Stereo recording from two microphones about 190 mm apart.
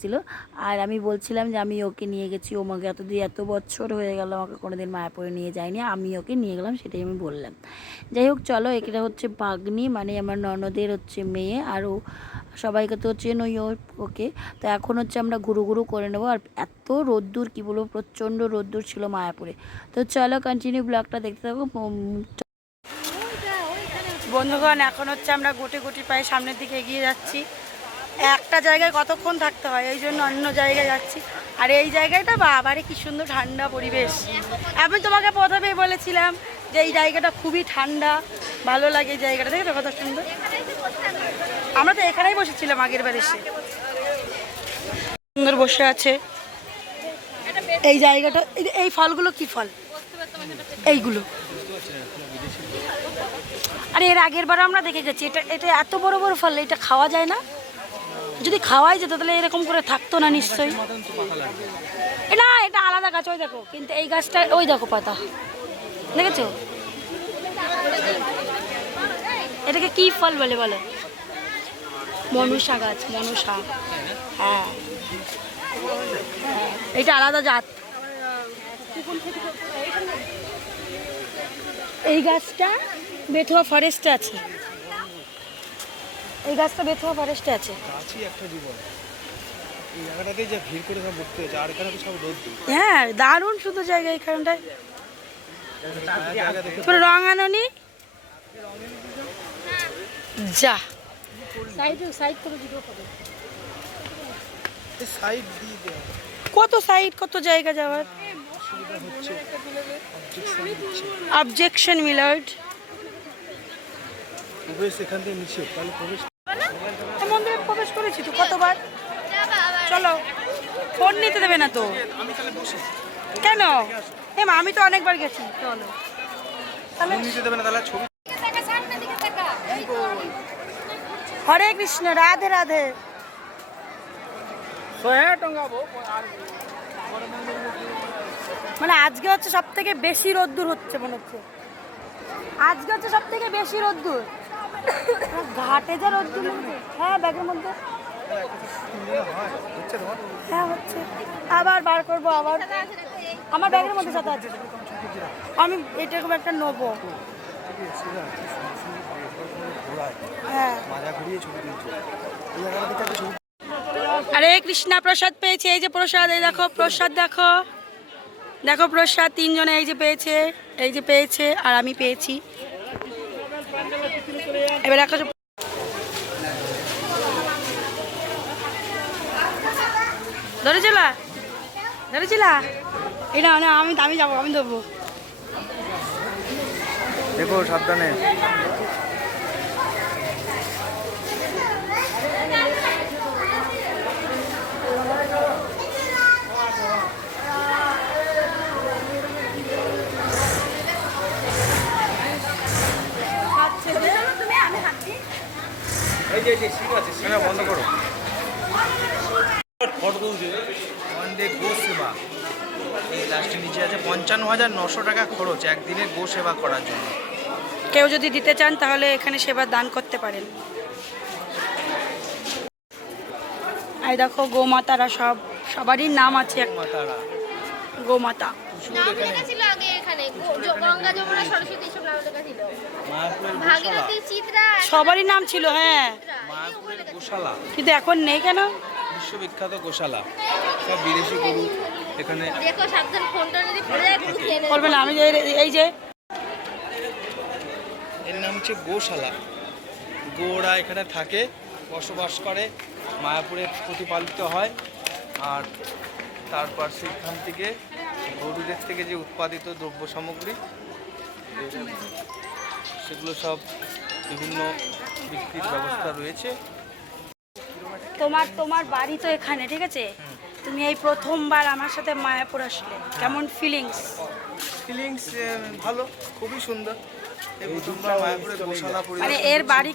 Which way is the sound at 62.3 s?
30° right (ahead or behind).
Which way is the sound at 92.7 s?
10° right (ahead or behind).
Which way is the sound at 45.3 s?
5° right (ahead or behind).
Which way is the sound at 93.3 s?
15° right (ahead or behind).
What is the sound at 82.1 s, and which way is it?
A woman's voice, 45° right (ahead or behind).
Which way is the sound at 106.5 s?
25° left (ahead or behind).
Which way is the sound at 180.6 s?
5° right (ahead or behind).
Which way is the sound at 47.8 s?
40° right (ahead or behind).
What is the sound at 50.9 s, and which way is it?
Speech, 25° right (ahead or behind).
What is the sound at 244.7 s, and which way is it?
A woman's voice, 5° right (ahead or behind).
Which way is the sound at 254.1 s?
30° right (ahead or behind).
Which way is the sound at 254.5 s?
30° right (ahead or behind).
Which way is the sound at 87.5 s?
30° right (ahead or behind).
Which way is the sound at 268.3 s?
Centre (ahead or behind).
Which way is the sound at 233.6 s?
40° left (ahead or behind).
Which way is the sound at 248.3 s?
45° right (ahead or behind).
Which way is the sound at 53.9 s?
20° right (ahead or behind).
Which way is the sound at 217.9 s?
Centre (ahead or behind).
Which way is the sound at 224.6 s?
25° right (ahead or behind).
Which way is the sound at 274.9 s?
10° right (ahead or behind).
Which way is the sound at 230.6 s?
45° left (ahead or behind).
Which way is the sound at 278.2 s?
15° right (ahead or behind).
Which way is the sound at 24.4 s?
5° right (ahead or behind).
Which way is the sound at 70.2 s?
35° right (ahead or behind).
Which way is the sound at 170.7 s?
10° right (ahead or behind).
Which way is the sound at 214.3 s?
10° right (ahead or behind).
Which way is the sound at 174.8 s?
5° right (ahead or behind).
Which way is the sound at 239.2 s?
30° right (ahead or behind).